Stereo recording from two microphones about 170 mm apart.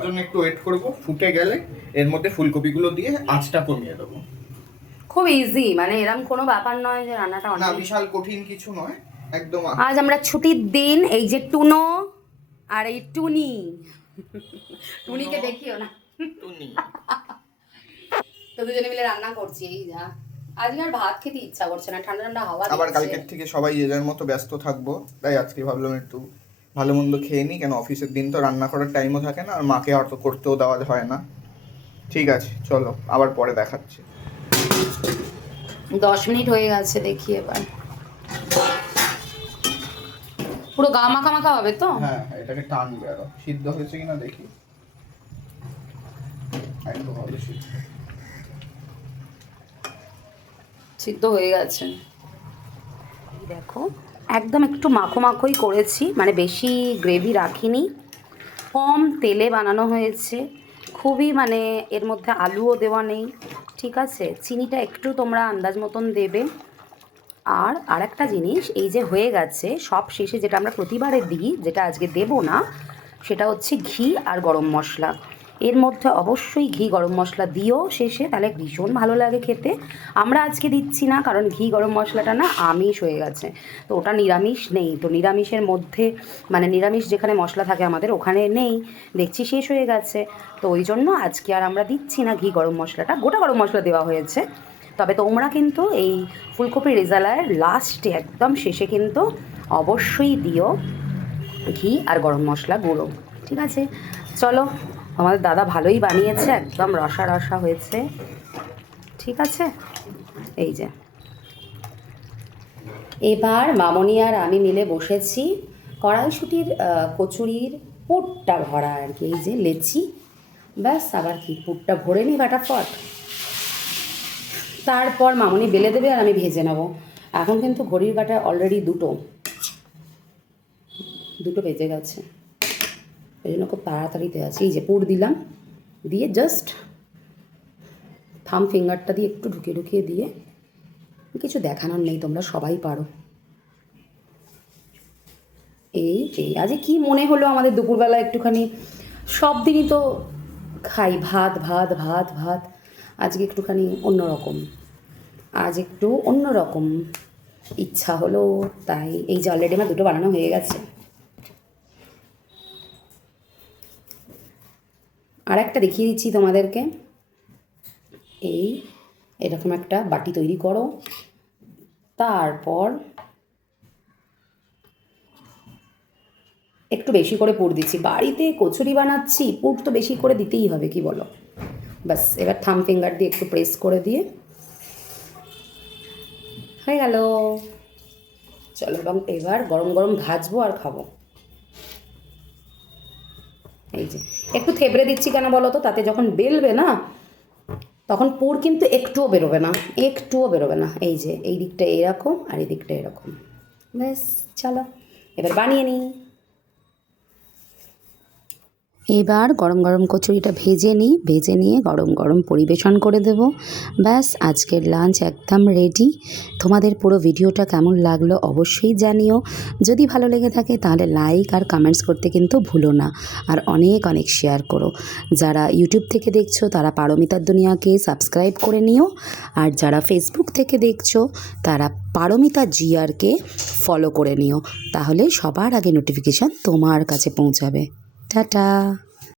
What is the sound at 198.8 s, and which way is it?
A woman's voice, 15° right (ahead or behind).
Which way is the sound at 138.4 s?
15° right (ahead or behind).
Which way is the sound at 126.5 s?
40° left (ahead or behind).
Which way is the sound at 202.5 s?
15° left (ahead or behind).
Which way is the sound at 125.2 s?
15° right (ahead or behind).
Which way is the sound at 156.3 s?
15° right (ahead or behind).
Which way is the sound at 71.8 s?
Centre (ahead or behind).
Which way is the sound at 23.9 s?
10° left (ahead or behind).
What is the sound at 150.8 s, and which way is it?
A woman's voice, 15° right (ahead or behind).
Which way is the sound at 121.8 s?
15° right (ahead or behind).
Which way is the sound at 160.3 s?
5° right (ahead or behind).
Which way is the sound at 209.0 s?
25° right (ahead or behind).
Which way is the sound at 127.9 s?
45° left (ahead or behind).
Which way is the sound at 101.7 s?
5° left (ahead or behind).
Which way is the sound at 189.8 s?
20° right (ahead or behind).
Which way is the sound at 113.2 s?
10° right (ahead or behind).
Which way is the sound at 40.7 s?
25° left (ahead or behind).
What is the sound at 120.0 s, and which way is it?
Speech, 15° right (ahead or behind).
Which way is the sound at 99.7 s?
25° left (ahead or behind).